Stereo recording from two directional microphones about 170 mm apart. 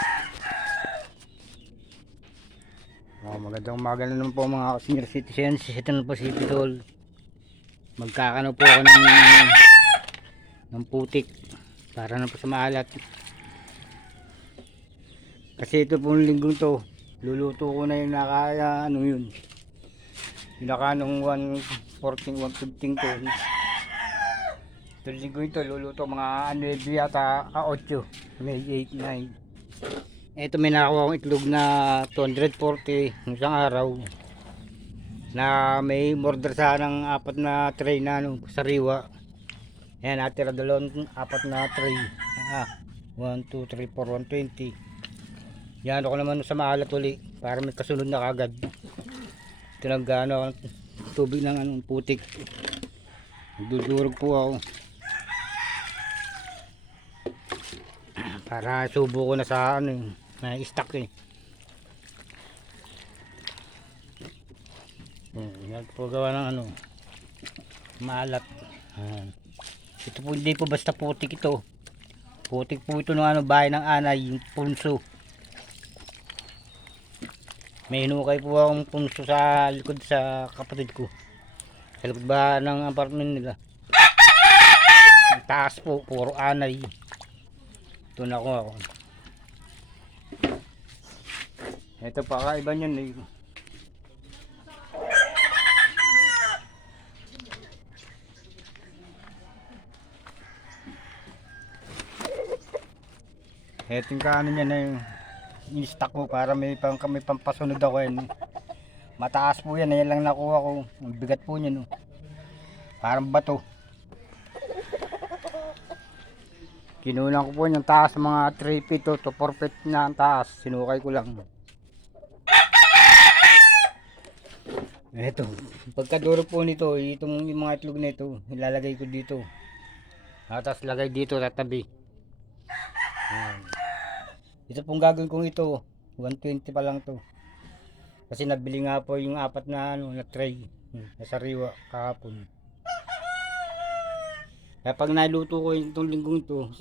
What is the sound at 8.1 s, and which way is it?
Speech, 10° right (ahead or behind).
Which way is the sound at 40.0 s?
10° right (ahead or behind).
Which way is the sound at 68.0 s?
10° right (ahead or behind).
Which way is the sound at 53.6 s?
35° right (ahead or behind).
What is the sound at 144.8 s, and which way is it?
A man's voice, 20° right (ahead or behind).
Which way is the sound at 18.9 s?
10° left (ahead or behind).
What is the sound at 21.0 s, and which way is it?
Speech, 5° left (ahead or behind).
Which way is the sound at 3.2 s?
5° right (ahead or behind).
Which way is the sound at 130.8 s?
5° left (ahead or behind).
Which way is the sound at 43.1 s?
Centre (ahead or behind).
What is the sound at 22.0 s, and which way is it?
Speech, 5° right (ahead or behind).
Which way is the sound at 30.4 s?
Centre (ahead or behind).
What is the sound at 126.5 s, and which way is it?
Speech, 20° right (ahead or behind).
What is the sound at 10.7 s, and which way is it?
Speech, 5° left (ahead or behind).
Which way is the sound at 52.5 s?
45° right (ahead or behind).